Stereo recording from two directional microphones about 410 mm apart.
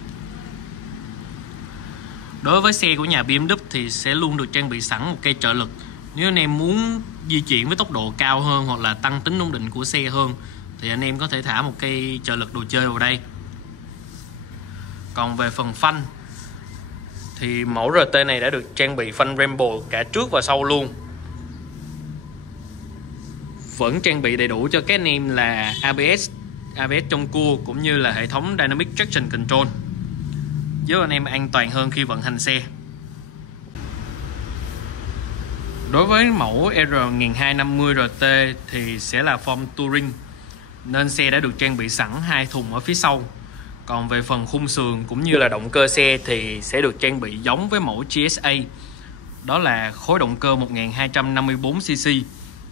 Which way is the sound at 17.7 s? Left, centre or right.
Centre.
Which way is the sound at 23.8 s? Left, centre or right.
Centre.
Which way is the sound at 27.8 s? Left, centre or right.
Centre.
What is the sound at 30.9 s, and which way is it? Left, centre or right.
A man's voice, centre.